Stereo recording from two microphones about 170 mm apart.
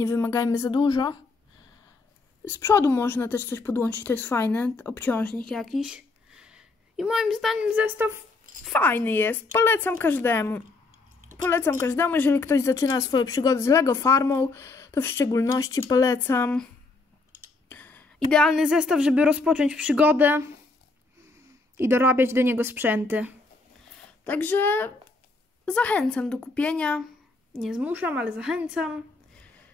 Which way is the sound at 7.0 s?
Centre (ahead or behind).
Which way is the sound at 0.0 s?
15° left (ahead or behind).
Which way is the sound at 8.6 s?
10° left (ahead or behind).